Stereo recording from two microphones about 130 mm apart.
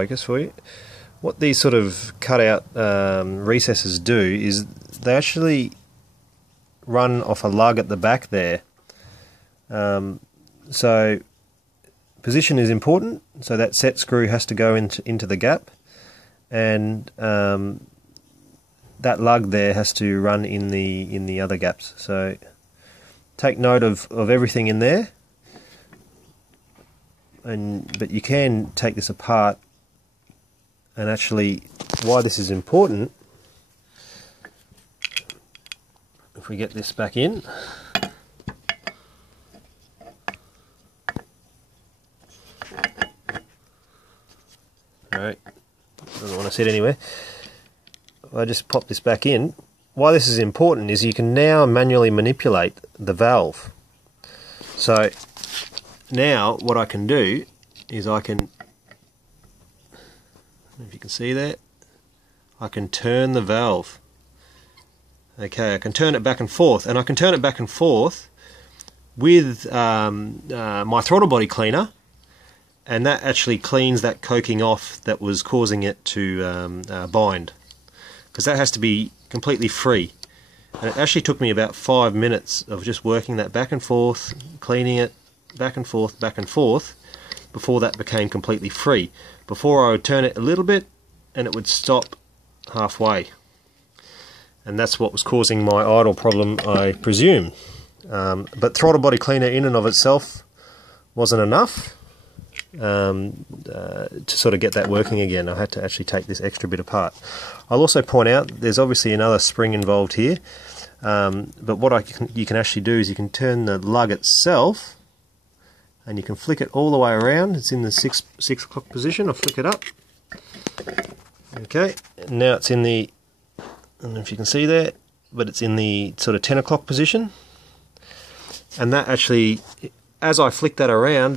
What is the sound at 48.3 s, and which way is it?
Speech, 20° left (ahead or behind).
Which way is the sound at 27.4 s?
20° left (ahead or behind).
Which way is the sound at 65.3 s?
10° right (ahead or behind).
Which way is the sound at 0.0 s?
5° left (ahead or behind).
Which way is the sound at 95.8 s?
45° left (ahead or behind).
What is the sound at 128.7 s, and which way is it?
Speech, 15° left (ahead or behind).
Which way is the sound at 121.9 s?
15° left (ahead or behind).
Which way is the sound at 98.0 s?
25° left (ahead or behind).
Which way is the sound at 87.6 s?
15° right (ahead or behind).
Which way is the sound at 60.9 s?
Centre (ahead or behind).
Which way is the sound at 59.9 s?
10° left (ahead or behind).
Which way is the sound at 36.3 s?
10° left (ahead or behind).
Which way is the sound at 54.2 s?
20° left (ahead or behind).